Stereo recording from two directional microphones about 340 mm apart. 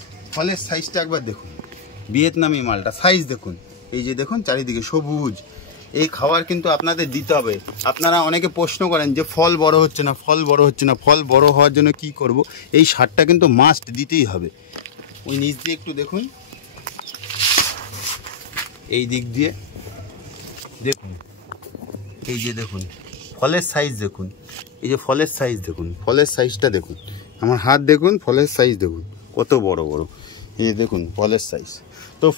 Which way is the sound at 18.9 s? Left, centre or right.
Left.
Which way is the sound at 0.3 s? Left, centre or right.
Centre.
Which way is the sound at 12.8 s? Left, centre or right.
Left.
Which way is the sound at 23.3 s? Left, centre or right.
Centre.